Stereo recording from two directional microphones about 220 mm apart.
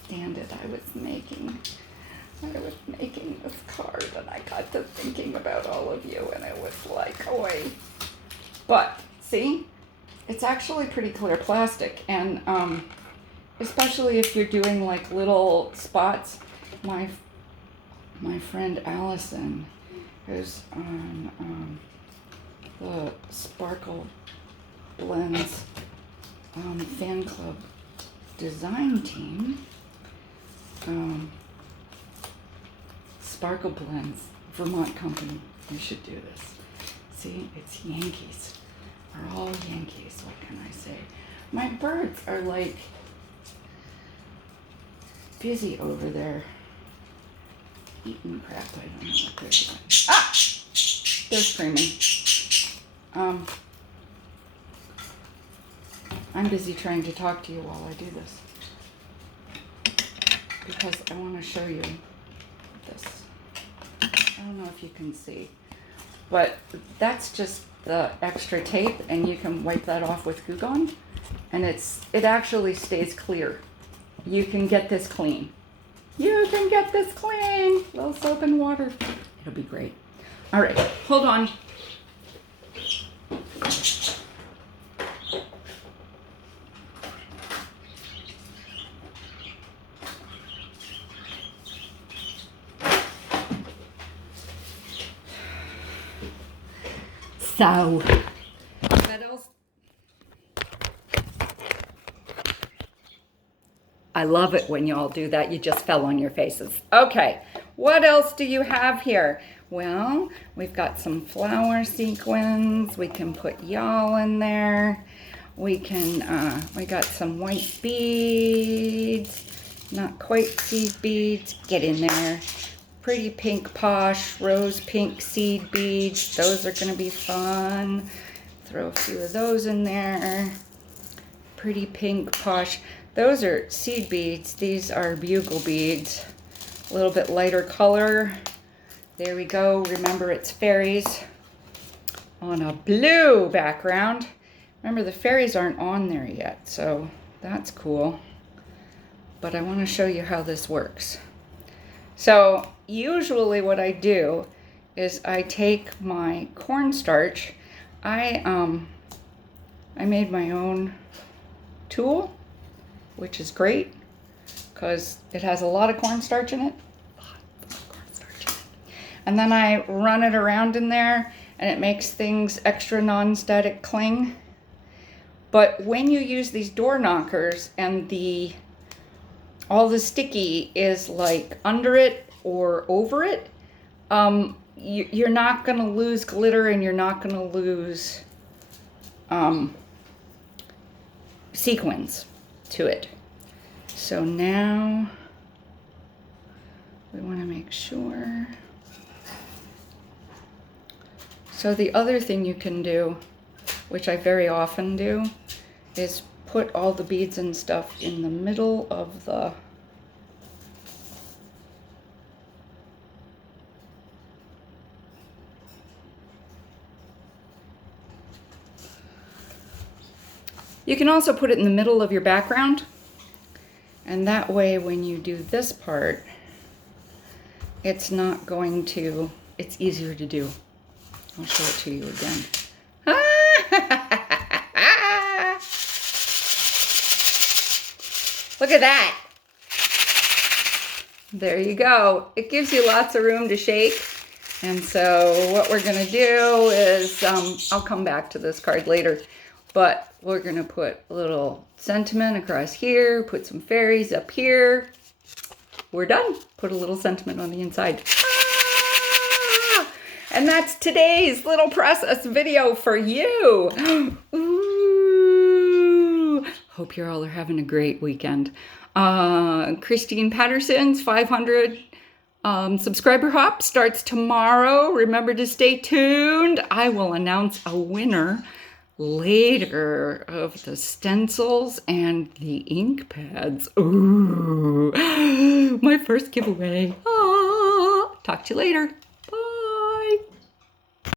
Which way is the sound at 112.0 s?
Centre (ahead or behind).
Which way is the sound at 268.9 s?
5° right (ahead or behind).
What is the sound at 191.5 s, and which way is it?
Speech, 5° right (ahead or behind).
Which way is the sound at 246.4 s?
Centre (ahead or behind).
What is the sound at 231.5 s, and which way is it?
Speech, 20° left (ahead or behind).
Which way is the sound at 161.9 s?
Centre (ahead or behind).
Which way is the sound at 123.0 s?
Centre (ahead or behind).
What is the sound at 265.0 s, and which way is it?
Howl, 5° right (ahead or behind).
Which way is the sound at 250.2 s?
5° right (ahead or behind).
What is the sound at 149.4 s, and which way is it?
Speech, centre (ahead or behind).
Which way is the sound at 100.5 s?
45° left (ahead or behind).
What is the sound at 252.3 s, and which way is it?
Throat clearing, 5° right (ahead or behind).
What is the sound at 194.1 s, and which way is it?
Speech, centre (ahead or behind).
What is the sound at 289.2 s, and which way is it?
Child singing, 5° right (ahead or behind).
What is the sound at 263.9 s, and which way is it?
Throat clearing, 5° right (ahead or behind).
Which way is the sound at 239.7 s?
Centre (ahead or behind).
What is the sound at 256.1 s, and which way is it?
Speech, 10° right (ahead or behind).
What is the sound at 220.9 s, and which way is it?
Speech, 5° right (ahead or behind).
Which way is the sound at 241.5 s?
10° right (ahead or behind).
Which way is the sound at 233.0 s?
5° right (ahead or behind).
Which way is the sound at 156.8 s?
Centre (ahead or behind).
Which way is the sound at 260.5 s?
10° right (ahead or behind).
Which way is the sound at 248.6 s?
5° right (ahead or behind).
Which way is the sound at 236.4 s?
5° left (ahead or behind).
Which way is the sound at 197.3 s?
Centre (ahead or behind).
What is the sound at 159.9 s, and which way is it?
Speech, centre (ahead or behind).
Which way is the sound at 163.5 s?
Centre (ahead or behind).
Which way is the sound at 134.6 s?
Centre (ahead or behind).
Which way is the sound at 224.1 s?
5° right (ahead or behind).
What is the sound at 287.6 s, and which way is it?
Humming, 5° right (ahead or behind).